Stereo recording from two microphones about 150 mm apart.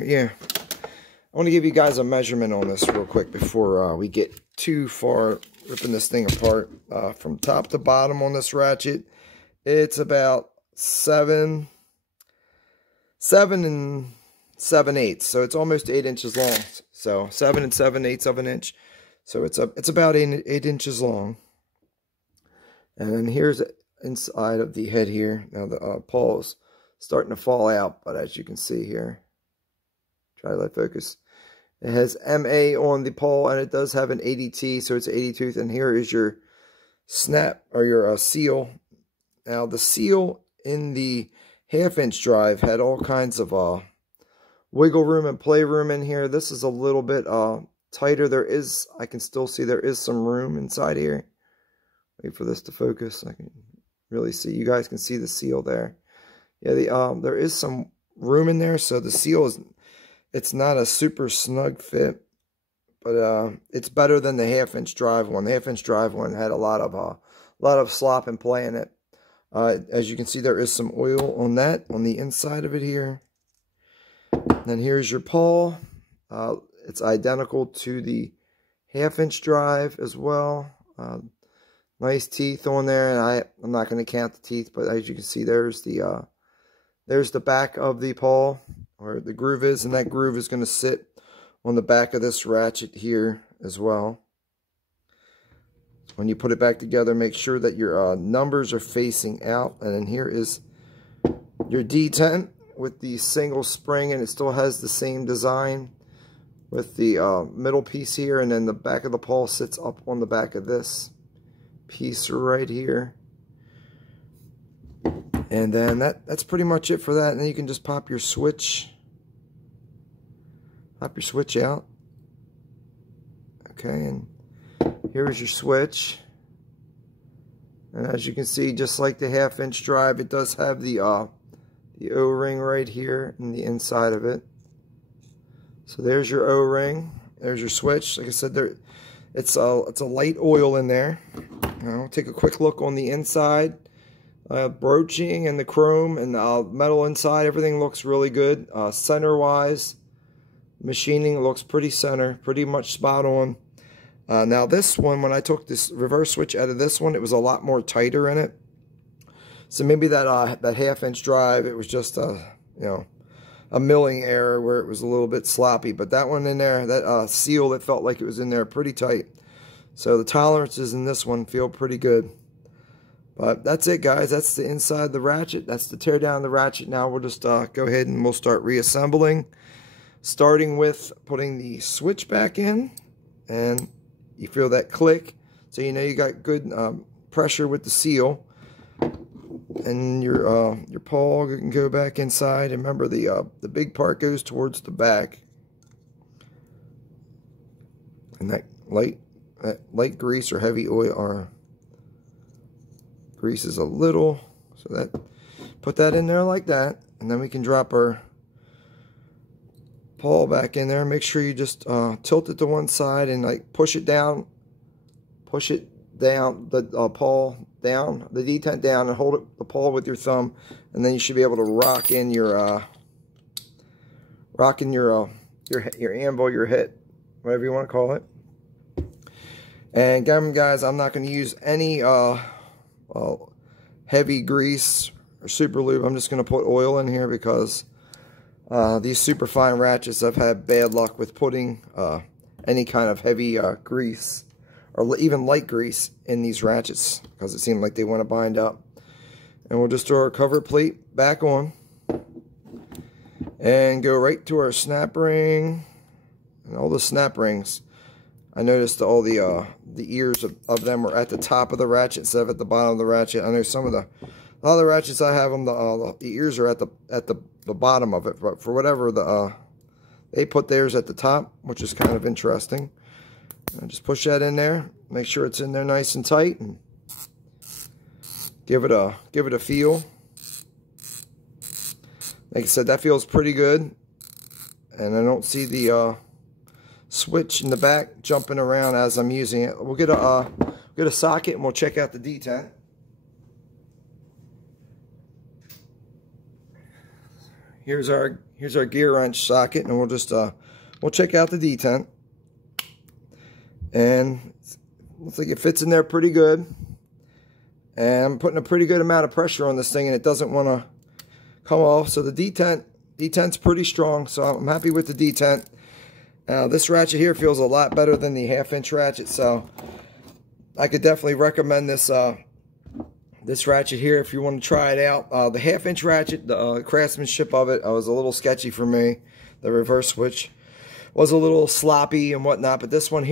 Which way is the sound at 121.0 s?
35° left (ahead or behind).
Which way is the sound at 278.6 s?
45° left (ahead or behind).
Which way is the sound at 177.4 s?
65° left (ahead or behind).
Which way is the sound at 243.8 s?
20° left (ahead or behind).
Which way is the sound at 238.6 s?
20° left (ahead or behind).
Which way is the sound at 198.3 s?
40° left (ahead or behind).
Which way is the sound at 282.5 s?
45° left (ahead or behind).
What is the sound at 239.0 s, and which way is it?
Speech, 45° left (ahead or behind).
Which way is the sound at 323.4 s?
55° left (ahead or behind).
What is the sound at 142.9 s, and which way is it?
Speech, 45° left (ahead or behind).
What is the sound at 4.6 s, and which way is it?
Speech, 60° left (ahead or behind).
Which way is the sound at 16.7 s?
60° left (ahead or behind).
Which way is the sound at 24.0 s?
25° left (ahead or behind).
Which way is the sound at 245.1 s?
40° left (ahead or behind).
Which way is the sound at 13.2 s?
40° left (ahead or behind).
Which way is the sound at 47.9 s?
25° left (ahead or behind).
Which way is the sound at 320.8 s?
45° left (ahead or behind).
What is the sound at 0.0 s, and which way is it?
Speech, 90° left.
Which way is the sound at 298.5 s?
80° left.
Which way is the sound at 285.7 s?
45° left (ahead or behind).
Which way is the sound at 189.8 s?
45° left (ahead or behind).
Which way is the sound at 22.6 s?
30° left (ahead or behind).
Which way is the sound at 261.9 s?
50° left (ahead or behind).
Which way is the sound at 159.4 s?
40° left (ahead or behind).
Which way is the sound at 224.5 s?
35° left (ahead or behind).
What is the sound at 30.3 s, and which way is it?
Speech, 25° left (ahead or behind).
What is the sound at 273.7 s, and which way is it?
Speech, 40° left (ahead or behind).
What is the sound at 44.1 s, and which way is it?
Speech, 30° left (ahead or behind).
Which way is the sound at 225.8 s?
15° left (ahead or behind).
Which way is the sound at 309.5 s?
40° left (ahead or behind).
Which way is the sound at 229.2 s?
45° left (ahead or behind).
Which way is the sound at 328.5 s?
50° left (ahead or behind).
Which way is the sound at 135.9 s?
30° left (ahead or behind).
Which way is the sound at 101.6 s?
35° left (ahead or behind).